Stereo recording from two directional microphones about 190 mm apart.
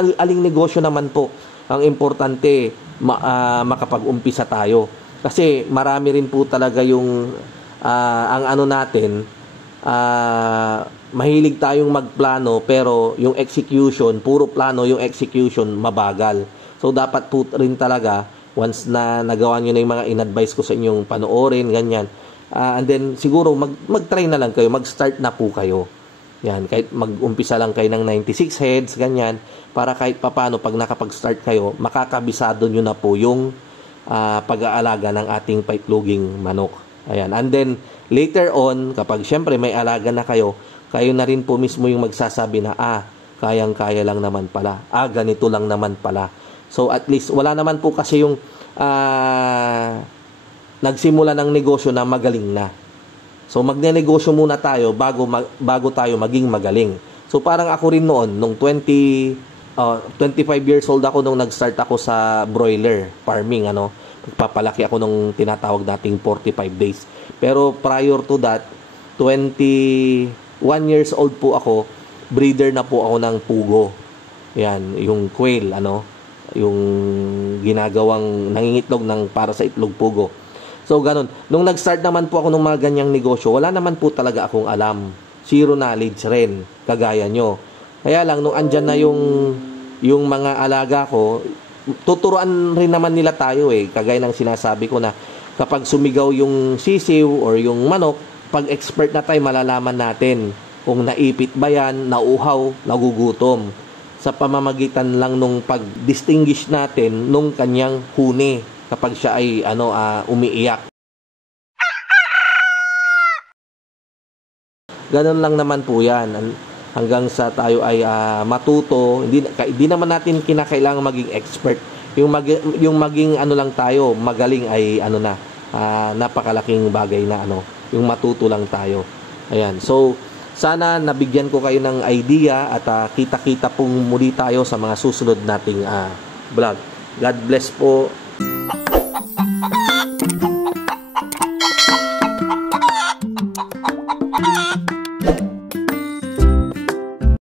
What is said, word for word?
aling negosyo naman po ang importante ma, uh, makapag-umpisa tayo. Kasi marami rin po talaga yung uh, ang ano natin, uh, mahilig tayong magplano pero yung execution, puro plano, yung execution mabagal. So dapat po rin talaga, once na nagawa nyo na yung mga in-advise ko sa inyong panoorin, ganyan, uh, and then siguro mag, mag-try na lang kayo, mag-start na po kayo. Yan, kahit mag-umpisa lang kayo ng ninety-six heads, ganyan, para kahit papano pag nakapag-start kayo, makakabisado nyo na po yung uh, pag-aalaga ng ating pipe-luging manok. Ayan, and then later on, kapag syempre may alaga na kayo, kayo na rin po mismo yung magsasabi na, ah, kayang-kaya lang naman pala, ah, ganito lang naman pala. So at least, wala naman po kasi yung uh, nagsimula ng negosyo na magaling na. So magne-negosyo muna tayo bago mag, bago tayo maging magaling. So parang ako rin noon nung twenty uh, twenty-five years old ako nung nag-start ako sa broiler farming, ano. Nagpapalaki ako nung tinatawag nating forty-five days. Pero prior to that, twenty-one years old po ako, breeder na po ako ng pugo. Yan, yung quail, ano, yung ginagawang nangingitlog ng para sa itlog pugo. So, ganun. Nung nag-start naman po ako ng mga ganyang negosyo, wala naman po talaga akong alam. Zero knowledge rin, kagaya nyo. Kaya lang, nung andyan na yung, yung mga alaga ko, tuturuan rin naman nila tayo eh. Kagaya ng sinasabi ko na, kapag sumigaw yung sisiw or yung manok, pag expert na tayo, malalaman natin kung naipit ba yan, nauhaw, nagugutom. Sa pamamagitan lang nung pag-distinguish natin nung kanyang huni. Kapag siya ay ano uh, umiiyak. Ganun lang naman po yan. Hanggang sa tayo ay uh, matuto. Hindi, hindi naman natin kinakailangan maging expert. Yung, mag, yung maging ano lang tayo, magaling ay ano na, uh, napakalaking bagay na ano. Yung matuto lang tayo. Ayan. So, sana nabigyan ko kayo ng idea at uh, kita-kita pong muli tayo sa mga susunod nating uh, vlog. God bless po.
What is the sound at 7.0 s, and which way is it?
Speech, 15° left (ahead or behind).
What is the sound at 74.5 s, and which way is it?
A man's voice, 40° left (ahead or behind).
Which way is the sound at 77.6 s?
40° left (ahead or behind).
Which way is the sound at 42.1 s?
35° left (ahead or behind).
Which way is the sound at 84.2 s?
35° left (ahead or behind).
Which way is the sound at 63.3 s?
35° left (ahead or behind).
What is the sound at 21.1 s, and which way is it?
A man's voice, 30° left (ahead or behind).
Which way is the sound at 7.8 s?
25° left (ahead or behind).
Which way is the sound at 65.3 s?
35° left (ahead or behind).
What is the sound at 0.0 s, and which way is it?
A man's voice, 35° left (ahead or behind).